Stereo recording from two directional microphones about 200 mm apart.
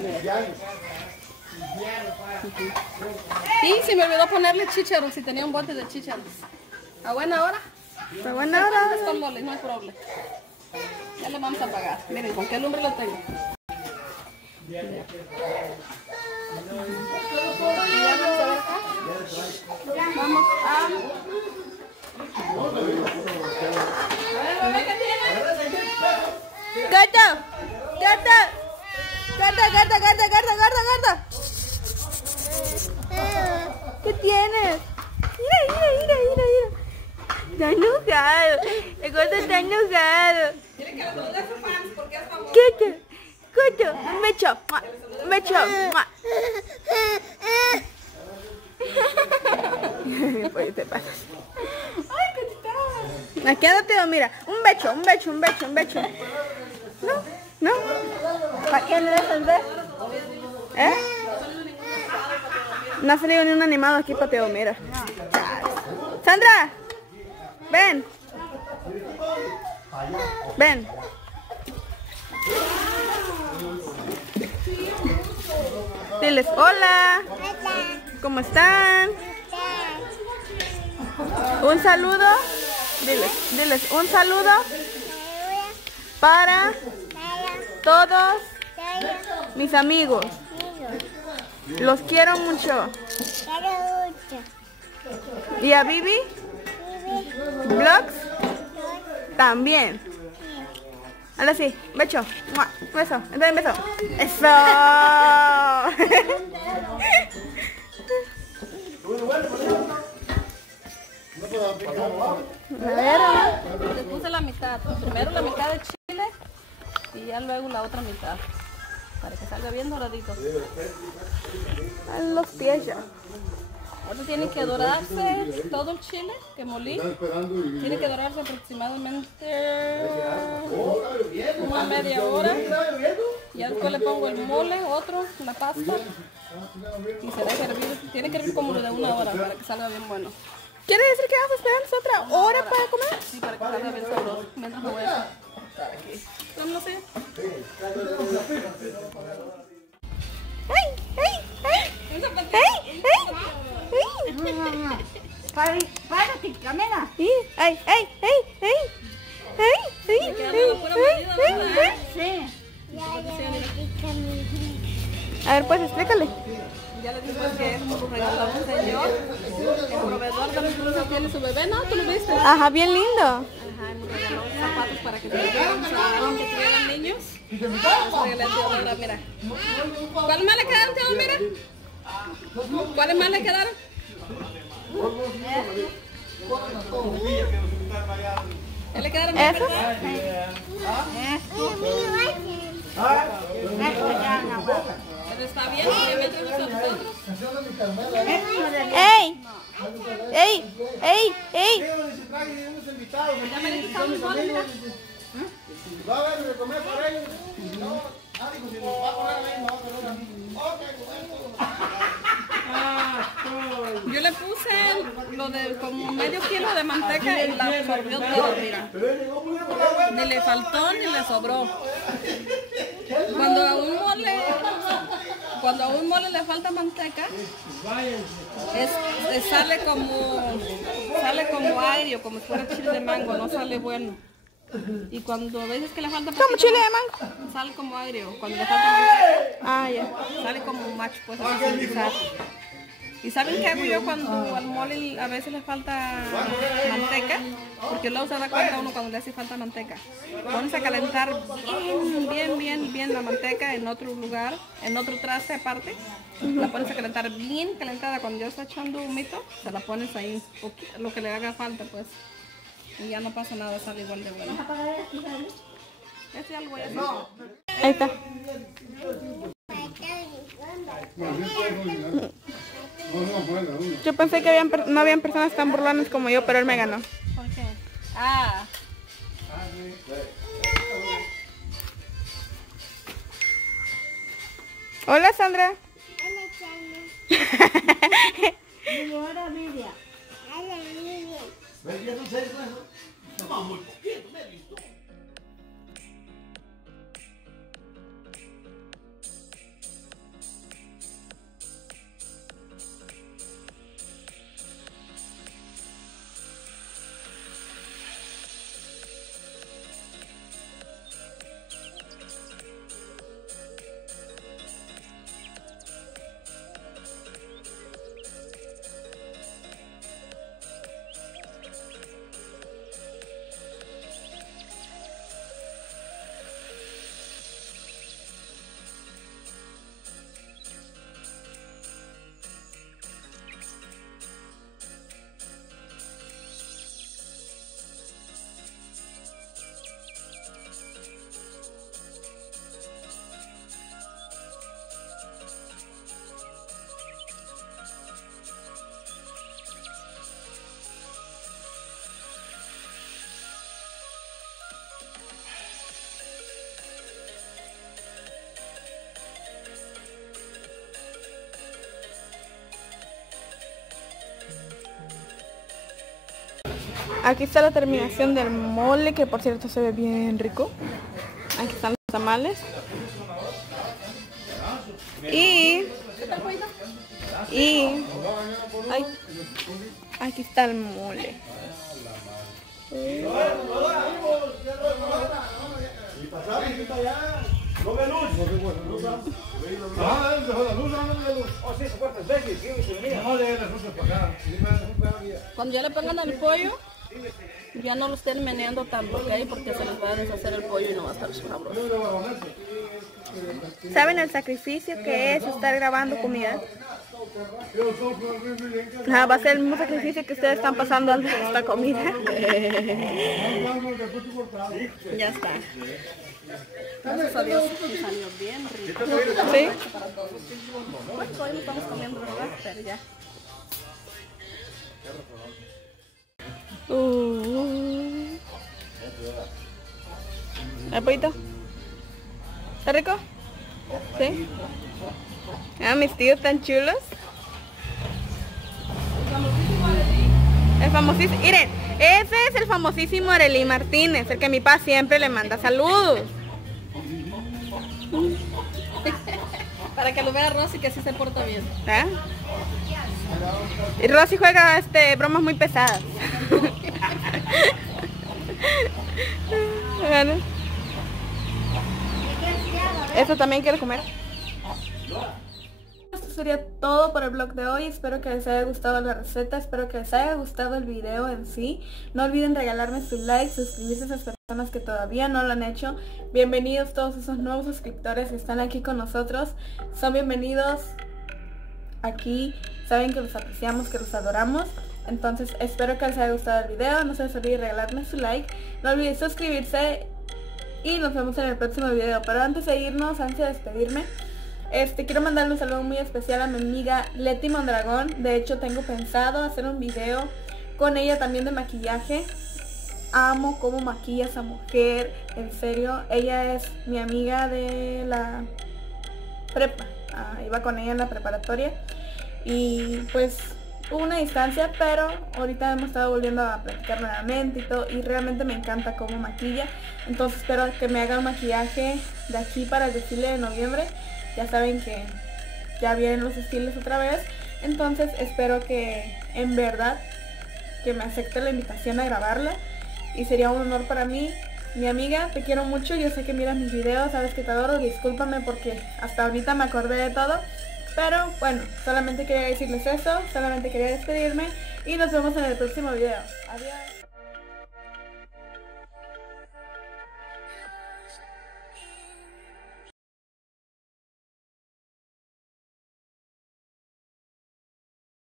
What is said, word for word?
Sí, se me olvidó ponerle chícharos, si tenía un bote de chícharos. ¿A buena hora? ¿A buena hora? Con moles, no hay problema. Ya le vamos a pagar. Miren, ¿con qué lumbre lo tengo? Ya. Vamos a... ¡Gato! ¡Gato! ¡Gato, gato, gato, gato, gato, gato! ¿Qué tienes? Mira, mira, mira, mira, mira. Está enojado. El gato está enojado. Quiere que le salude a sus fans porque es famoso. Gato, gato, un beso. Un beso. Pues te pasas. Ay, gatita. Quédate, mira. Un beso, un beso, un beso, un beso. No, no. ¿Para qué le das el beso? ¿Eh? No ha salido ni un animado aquí, Pateo, mira. Sandra, ven. Ven. Diles hola. ¿Cómo están? Un saludo. Diles, diles un saludo para todos mis amigos. Los quiero mucho. ¿Y a Bibi? ¿Vlogs? También. Ahora sí, beso. Beso, entonces beso. ¡Eso! Les puse la mitad. Primero la mitad de chile y ya luego la otra mitad. Para que salga bien doradito. En los pies ya. Ahora tiene que dorarse todo el chile que molí. Tiene que dorarse aproximadamente una media hora. Y después le pongo el mole, otro, la pasta. Y se deja hervir. Tiene que hervir como de una hora para que salga bien bueno. ¿Quiere decir que vamos a esperar otra hora para comer? Sí, para que salga bien sabroso. Mientras me voy a cortar aquí. No sé. ¡Ay! ¡Ay! ¡Ay! ¡Ay! ¡Ay! ¡Párate, camina! ¡Ay! ¡Ay! ¡Ay! ¡Ay! ¡Ay! ¡Ay! Sí. A ver, pues explícale. Ya les digo que es un regalo a un señor. El proveedor de los dulces tiene su bebé, ¿no? ¿Tú lo viste? Ajá, bien lindo. Ajá, me regaló zapatos para que se los lleven aunque tuvieran niños. Les regalé a Teodora, mira. ¿Cuáles más le quedaron, Teodora, mira? ¿Cuáles más le quedaron? ¿Ya le quedaron más, verdad? Pero está bien, obviamente no son nosotros. ¡Ey! ¡Ey! ¡Ey! ¡Ey! Ya me necesitamos solos, mira. ¿Va a haber de comer por ellos? No. Ah, digo, si nos va a poner ahí, no va a poner a mí. Yo le puse lo de como medio kilo de manteca y la absorbió todo, mira. Ni le faltó ni le sobró. Cuando a un mole, cuando a un mole le falta manteca, es, es, sale como sale como agrio, como si fuera chile de mango, no sale bueno. Y cuando a veces que le falta poquito, ¿como chile de mango? Sale como agrio. Cuando le falta manteca, ah, ya. Sale como un macho, pues así. ¿Y saben qué hago yo cuando al mole a veces le falta manteca? Porque luego se da cuenta uno cuando le hace falta manteca. Pones a calentar bien, bien, bien, bien la manteca en otro lugar, en otro traste aparte. La pones a calentar bien calentada. Cuando ya está echando humito, se la pones ahí, lo que le haga falta, pues. Y ya no pasa nada, sale igual de bueno. Este algo ya no. Ahí está. Yo pensé que habían, no habían personas tan burlonas como yo, pero él me ganó. ¿Por qué? Ah. Hola, Sandra. Hola, Sandra. Hola, Lidia. Hola, Lidia. ¿Ya tú sabes eso? No, muy poquito, me he visto. Aquí está la terminación del mole, que por cierto se ve bien rico. Aquí están los tamales. Y... Y... Ay, aquí está el mole. Cuando ya le pongan el pollo, ya no lo estén meneando tanto, ¿ok? Porque se les va a deshacer el pollo y no va a estar sabroso. ¿Saben el sacrificio que es estar grabando comida? Ah, va a ser el mismo sacrificio que ustedes están pasando al ver esta comida. Ya está. Gracias a Dios que salió bien rico. ¿Sí? Pues hoy lo estamos comiendo, ¿verdad? Pero ya. Uh. ¿El pollito? ¿Está rico? ¿Sí? Ah, mis tíos tan chulos. El famosísimo, miren, ese es el famosísimo Arely Martínez, el que mi papá siempre le manda saludos. Para que lo vea Rosy, que sí se porta bien. ¿Ah? Y Rosy juega este bromas muy pesadas. Bueno. ¿Eso también quiere comer? Esto sería todo por el vlog de hoy. Espero que les haya gustado la receta. Espero que les haya gustado el video en sí. No olviden regalarme su like, suscribirse a esas personas que todavía no lo han hecho. Bienvenidos todos esos nuevos suscriptores que están aquí con nosotros. Son bienvenidos aquí. Saben que los apreciamos, que los adoramos. Entonces espero que les haya gustado el video. No se les olvide regalarme su like. No olviden suscribirse. Y nos vemos en el próximo video. Pero antes de irnos, antes de despedirme, este quiero mandarle un saludo muy especial a mi amiga Leti Mondragón. De hecho tengo pensado hacer un video con ella también de maquillaje. Amo cómo maquilla esa mujer, en serio. Ella es mi amiga de la prepa. Ah, iba con ella en la preparatoria. Y pues hubo una distancia, pero ahorita hemos estado volviendo a platicar nuevamente y todo, y realmente me encanta cómo maquilla. Entonces espero que me haga un maquillaje de aquí para el desfile de noviembre. Ya saben que ya vienen los desfiles otra vez, entonces espero que en verdad que me acepte la invitación a grabarla, y sería un honor para mí. Mi amiga, te quiero mucho, yo sé que miras mis videos, sabes que te adoro, discúlpame porque hasta ahorita me acordé de todo. Pero bueno, solamente quería decirles eso, solamente quería despedirme y nos vemos en el próximo video. Adiós.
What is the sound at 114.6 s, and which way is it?
Speech, 20° left (ahead or behind).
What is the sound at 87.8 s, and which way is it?
Speech, 20° left (ahead or behind).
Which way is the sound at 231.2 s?
Centre (ahead or behind).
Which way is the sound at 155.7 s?
Centre (ahead or behind).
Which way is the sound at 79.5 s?
5° left (ahead or behind).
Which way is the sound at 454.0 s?
5° left (ahead or behind).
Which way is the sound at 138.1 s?
30° left (ahead or behind).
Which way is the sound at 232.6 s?
Centre (ahead or behind).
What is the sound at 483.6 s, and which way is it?
A woman's voice, 5° left (ahead or behind).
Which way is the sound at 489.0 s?
5° left (ahead or behind).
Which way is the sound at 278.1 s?
15° left (ahead or behind).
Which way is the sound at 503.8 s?
5° left (ahead or behind).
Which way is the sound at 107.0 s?
15° left (ahead or behind).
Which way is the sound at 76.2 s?
5° left (ahead or behind).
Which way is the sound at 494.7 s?
5° left (ahead or behind).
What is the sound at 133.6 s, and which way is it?
A woman's voice, 25° left (ahead or behind).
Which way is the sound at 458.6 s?
Centre (ahead or behind).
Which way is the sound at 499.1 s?
5° left (ahead or behind).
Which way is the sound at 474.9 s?
Centre (ahead or behind).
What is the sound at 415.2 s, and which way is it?
Speech, 35° right (ahead or behind).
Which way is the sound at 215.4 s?
Centre (ahead or behind).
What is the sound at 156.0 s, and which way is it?
Speech, 15° right (ahead or behind).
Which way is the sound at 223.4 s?
50° left (ahead or behind).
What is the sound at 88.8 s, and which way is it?
Music, 5° left (ahead or behind).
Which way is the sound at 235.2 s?
5° right (ahead or behind).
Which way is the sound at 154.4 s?
15° right (ahead or behind).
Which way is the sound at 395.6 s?
25° right (ahead or behind).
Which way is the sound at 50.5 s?
15° left (ahead or behind).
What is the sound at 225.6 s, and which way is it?
A man's voice, 45° left (ahead or behind).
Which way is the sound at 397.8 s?
25° right (ahead or behind).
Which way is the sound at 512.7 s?
55° right (ahead or behind).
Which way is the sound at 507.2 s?
5° left (ahead or behind).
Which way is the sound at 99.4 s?
15° left (ahead or behind).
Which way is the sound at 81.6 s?
15° left (ahead or behind).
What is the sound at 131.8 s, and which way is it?
A woman's voice, 30° left (ahead or behind).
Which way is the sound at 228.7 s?
45° left (ahead or behind).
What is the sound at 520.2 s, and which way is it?
Speech, 5° left (ahead or behind).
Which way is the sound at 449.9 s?
30° left (ahead or behind).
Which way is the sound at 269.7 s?
45° left (ahead or behind).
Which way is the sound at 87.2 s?
5° left (ahead or behind).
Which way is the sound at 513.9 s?
5° left (ahead or behind).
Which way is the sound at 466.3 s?
Centre (ahead or behind).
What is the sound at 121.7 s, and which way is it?
Speech, 15° left (ahead or behind).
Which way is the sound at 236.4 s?
25° left (ahead or behind).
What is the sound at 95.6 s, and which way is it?
Speech, 15° left (ahead or behind).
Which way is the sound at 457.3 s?
Centre (ahead or behind).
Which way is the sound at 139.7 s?
25° left (ahead or behind).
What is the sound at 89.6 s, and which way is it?
Speech, 20° left (ahead or behind).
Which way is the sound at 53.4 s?
20° left (ahead or behind).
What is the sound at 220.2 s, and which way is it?
Speech, 60° left (ahead or behind).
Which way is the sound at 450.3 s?
45° left (ahead or behind).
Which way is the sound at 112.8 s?
10° left (ahead or behind).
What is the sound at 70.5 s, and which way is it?
Speech, 10° left (ahead or behind).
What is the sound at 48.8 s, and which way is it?
Chuckle, 25° right (ahead or behind).